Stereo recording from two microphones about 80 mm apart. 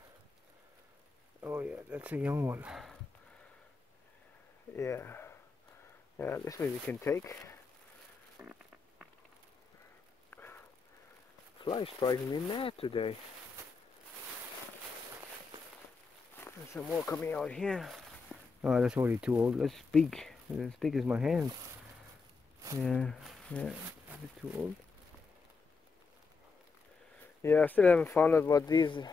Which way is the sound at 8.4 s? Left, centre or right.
Right.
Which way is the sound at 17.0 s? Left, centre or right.
Left.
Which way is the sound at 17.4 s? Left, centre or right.
Centre.